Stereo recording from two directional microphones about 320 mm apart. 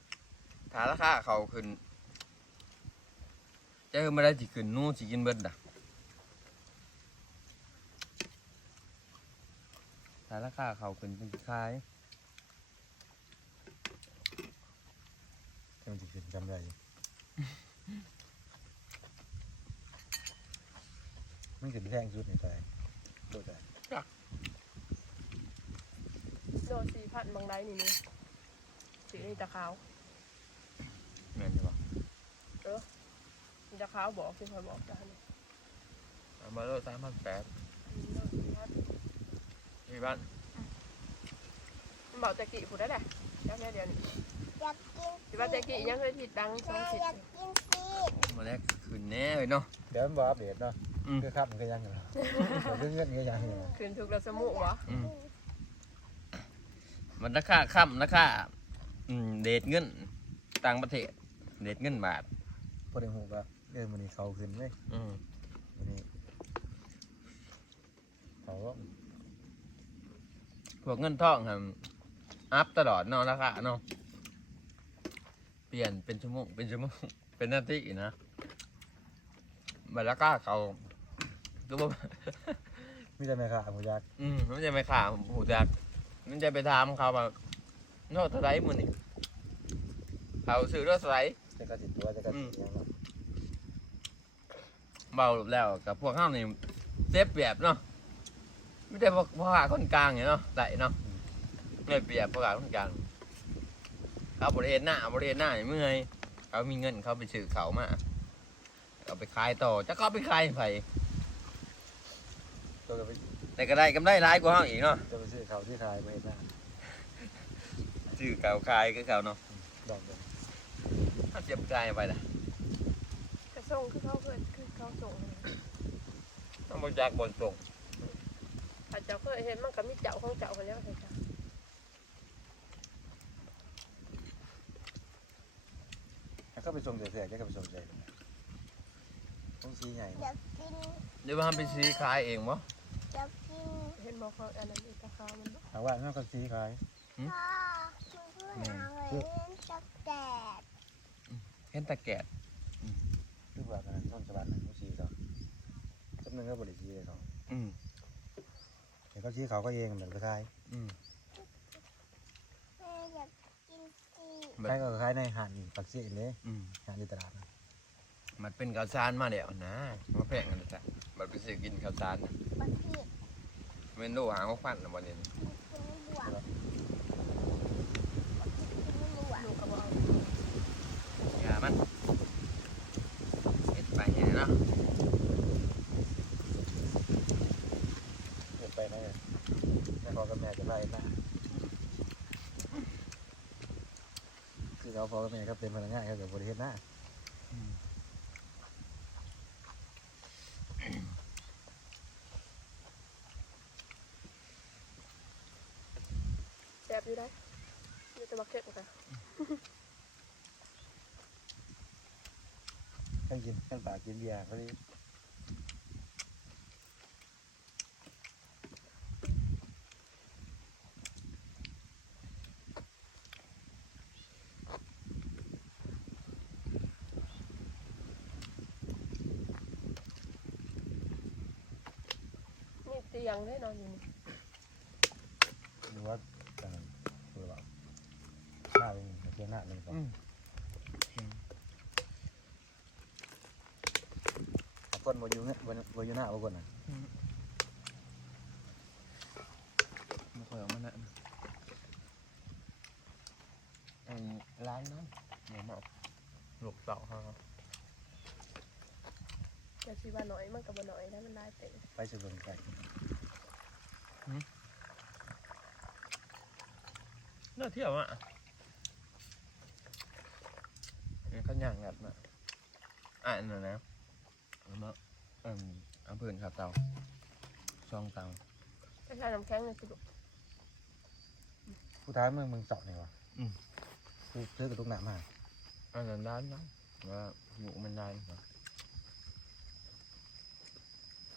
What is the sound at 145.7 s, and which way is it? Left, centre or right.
Speech, centre.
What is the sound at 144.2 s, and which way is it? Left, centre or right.
Speech, centre.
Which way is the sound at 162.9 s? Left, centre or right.
Centre.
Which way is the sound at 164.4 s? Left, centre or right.
Centre.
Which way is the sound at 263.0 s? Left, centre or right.
Centre.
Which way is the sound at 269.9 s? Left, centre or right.
Centre.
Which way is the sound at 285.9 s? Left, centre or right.
Centre.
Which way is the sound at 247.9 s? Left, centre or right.
Centre.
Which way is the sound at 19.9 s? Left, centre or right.
Centre.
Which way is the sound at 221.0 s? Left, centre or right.
Centre.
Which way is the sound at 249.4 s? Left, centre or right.
Centre.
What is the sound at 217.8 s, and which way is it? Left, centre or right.
Tick-tock, centre.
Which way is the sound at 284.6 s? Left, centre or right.
Centre.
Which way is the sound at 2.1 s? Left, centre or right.
Centre.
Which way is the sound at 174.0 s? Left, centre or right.
Centre.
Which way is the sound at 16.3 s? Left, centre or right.
Centre.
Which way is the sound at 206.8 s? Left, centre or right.
Centre.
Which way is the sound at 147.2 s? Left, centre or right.
Centre.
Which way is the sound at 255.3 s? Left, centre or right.
Centre.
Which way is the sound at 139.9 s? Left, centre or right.
Centre.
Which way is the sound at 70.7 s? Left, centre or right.
Centre.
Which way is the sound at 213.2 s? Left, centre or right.
Centre.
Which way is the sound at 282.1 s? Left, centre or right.
Centre.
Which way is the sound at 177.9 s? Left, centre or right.
Centre.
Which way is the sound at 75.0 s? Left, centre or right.
Centre.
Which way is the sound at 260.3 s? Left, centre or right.
Centre.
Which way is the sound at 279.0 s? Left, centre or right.
Centre.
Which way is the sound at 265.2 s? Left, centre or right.
Centre.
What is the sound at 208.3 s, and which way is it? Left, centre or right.
Speech, centre.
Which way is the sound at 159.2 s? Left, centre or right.
Centre.